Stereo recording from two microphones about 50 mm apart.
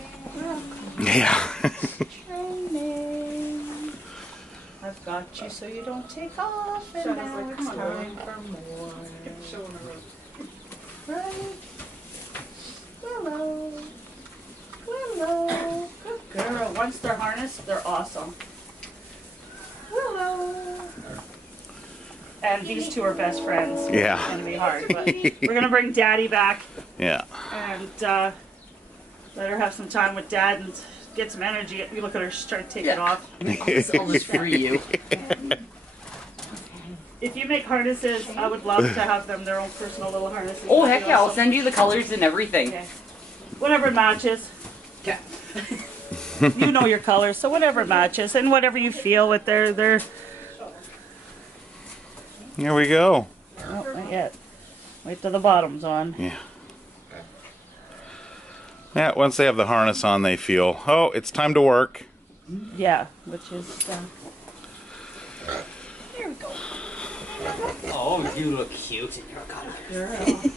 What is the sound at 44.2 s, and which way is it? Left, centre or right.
Speech, centre.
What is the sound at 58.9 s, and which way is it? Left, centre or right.
Speech, centre.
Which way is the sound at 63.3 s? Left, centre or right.
Centre.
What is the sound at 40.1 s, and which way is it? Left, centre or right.
Speech, left.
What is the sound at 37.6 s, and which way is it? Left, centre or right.
Speech, centre.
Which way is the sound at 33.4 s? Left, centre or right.
Centre.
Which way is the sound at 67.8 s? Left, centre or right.
Left.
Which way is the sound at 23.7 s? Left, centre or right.
Left.